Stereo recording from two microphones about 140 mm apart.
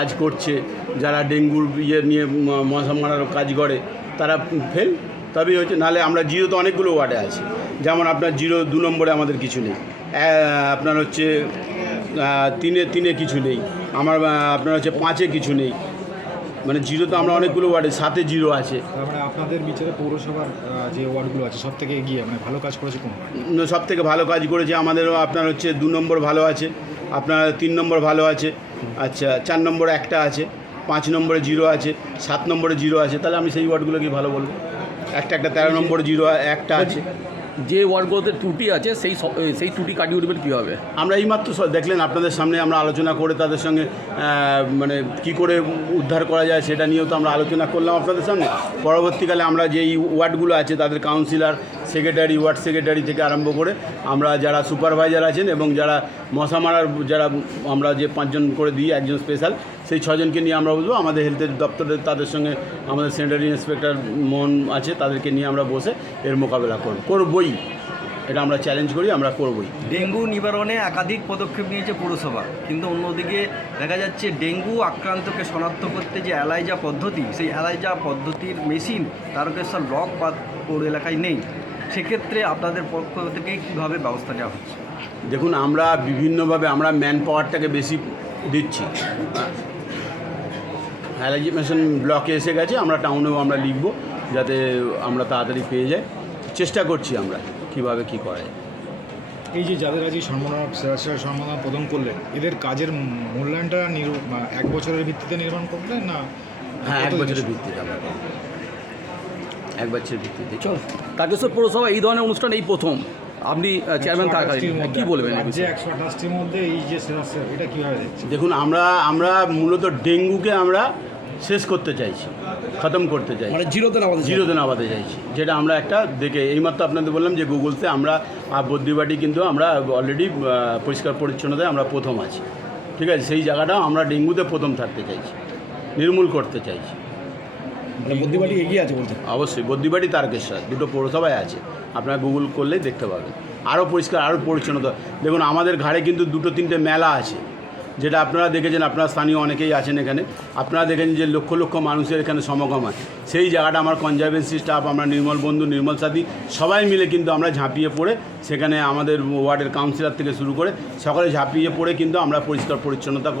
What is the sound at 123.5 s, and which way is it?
A man's voice, 90° left.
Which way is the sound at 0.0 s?
10° right (ahead or behind).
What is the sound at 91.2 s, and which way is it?
A man's voice, 10° right (ahead or behind).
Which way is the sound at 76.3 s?
5° left (ahead or behind).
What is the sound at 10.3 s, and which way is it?
Speech, 25° right (ahead or behind).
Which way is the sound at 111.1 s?
20° right (ahead or behind).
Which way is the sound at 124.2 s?
10° right (ahead or behind).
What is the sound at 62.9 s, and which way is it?
A man's voice, 10° right (ahead or behind).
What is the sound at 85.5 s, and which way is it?
A man's voice, 5° right (ahead or behind).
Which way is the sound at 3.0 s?
10° right (ahead or behind).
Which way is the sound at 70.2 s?
10° left (ahead or behind).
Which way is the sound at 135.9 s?
10° right (ahead or behind).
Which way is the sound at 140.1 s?
5° right (ahead or behind).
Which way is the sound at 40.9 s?
Centre (ahead or behind).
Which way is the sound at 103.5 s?
55° right (ahead or behind).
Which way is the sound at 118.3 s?
Centre (ahead or behind).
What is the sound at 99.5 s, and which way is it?
A man's voice, 70° right (ahead or behind).